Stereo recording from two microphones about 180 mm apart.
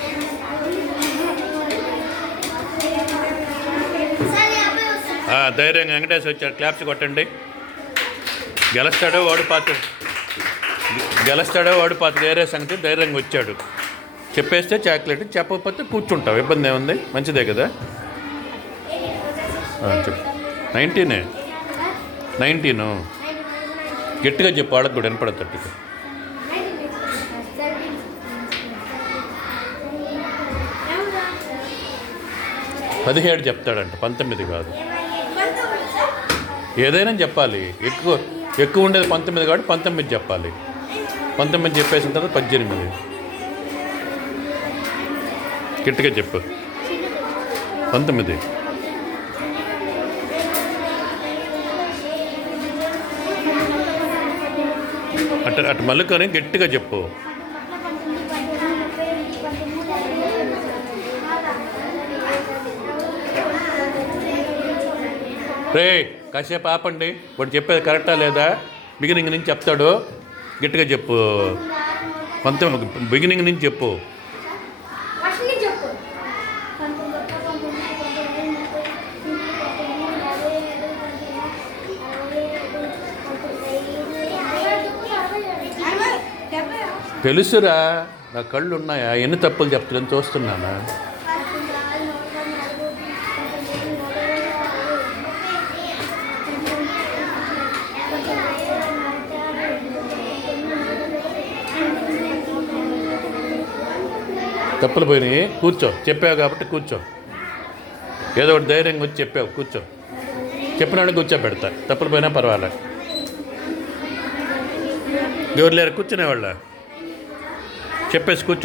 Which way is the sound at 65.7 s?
10° right (ahead or behind).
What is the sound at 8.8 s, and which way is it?
Speech, 5° right (ahead or behind).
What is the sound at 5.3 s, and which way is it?
Speech, 5° right (ahead or behind).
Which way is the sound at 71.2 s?
15° right (ahead or behind).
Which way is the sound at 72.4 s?
15° right (ahead or behind).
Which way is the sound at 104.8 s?
20° right (ahead or behind).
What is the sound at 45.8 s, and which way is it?
A man's voice, 5° right (ahead or behind).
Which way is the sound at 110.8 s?
25° right (ahead or behind).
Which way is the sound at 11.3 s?
15° right (ahead or behind).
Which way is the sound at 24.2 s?
20° right (ahead or behind).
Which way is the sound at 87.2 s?
20° right (ahead or behind).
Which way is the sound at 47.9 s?
15° right (ahead or behind).